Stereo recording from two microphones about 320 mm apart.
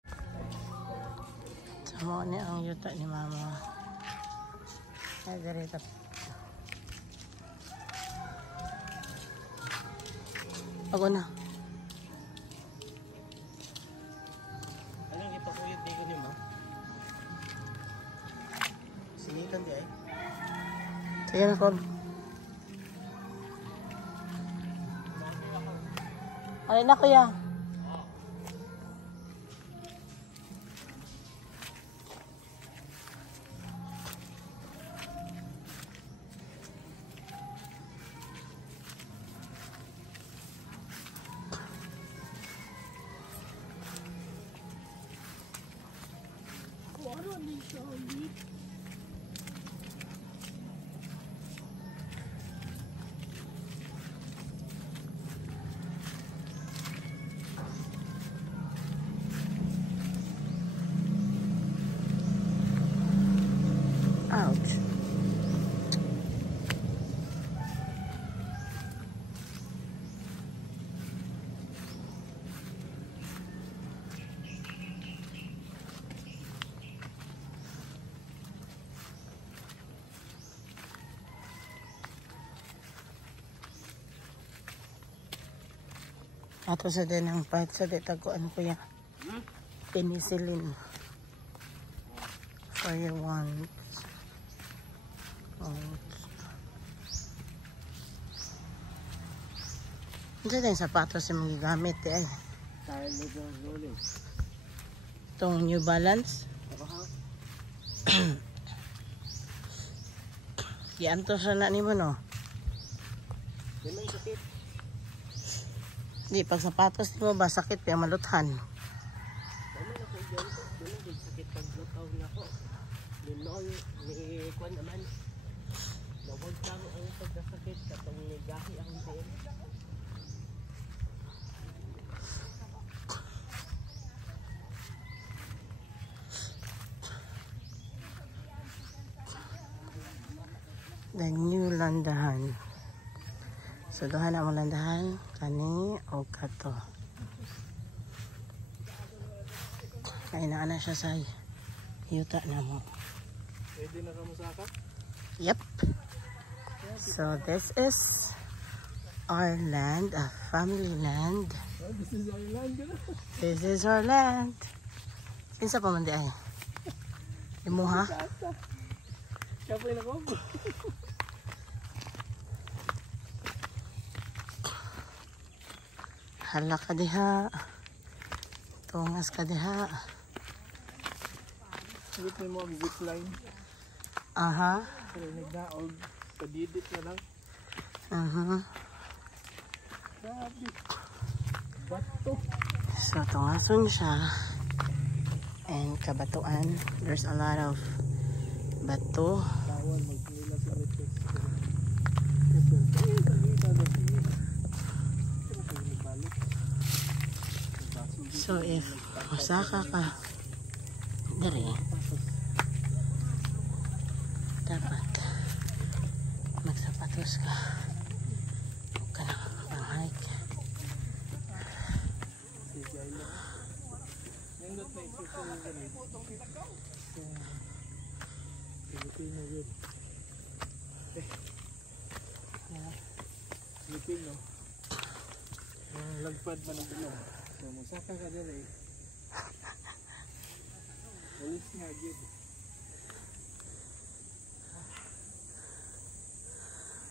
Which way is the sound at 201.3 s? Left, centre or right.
Centre.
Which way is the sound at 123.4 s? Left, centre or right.
Centre.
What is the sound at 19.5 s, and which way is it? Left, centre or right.
Music, centre.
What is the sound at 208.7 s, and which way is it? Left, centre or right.
Speech, right.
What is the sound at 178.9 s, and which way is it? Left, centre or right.
A woman's voice, centre.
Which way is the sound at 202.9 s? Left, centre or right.
Centre.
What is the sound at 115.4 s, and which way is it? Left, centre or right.
Rodents, centre.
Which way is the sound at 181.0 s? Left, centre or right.
Centre.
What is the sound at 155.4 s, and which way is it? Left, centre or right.
Speech, centre.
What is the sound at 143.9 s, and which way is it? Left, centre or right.
Speech, centre.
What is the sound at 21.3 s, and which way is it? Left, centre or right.
Speech, centre.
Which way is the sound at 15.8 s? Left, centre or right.
Centre.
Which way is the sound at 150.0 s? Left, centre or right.
Centre.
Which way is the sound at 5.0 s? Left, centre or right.
Centre.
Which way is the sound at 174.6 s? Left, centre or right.
Centre.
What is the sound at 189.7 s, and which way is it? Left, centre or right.
Walk, centre.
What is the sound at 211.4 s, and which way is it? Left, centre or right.
Speech, centre.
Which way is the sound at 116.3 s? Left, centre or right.
Centre.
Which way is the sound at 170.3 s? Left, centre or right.
Right.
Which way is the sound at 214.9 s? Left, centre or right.
Centre.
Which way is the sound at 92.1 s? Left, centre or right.
Centre.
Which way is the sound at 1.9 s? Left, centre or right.
Centre.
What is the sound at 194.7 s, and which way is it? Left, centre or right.
Walk, centre.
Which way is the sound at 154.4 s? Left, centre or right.
Centre.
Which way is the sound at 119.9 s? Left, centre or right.
Centre.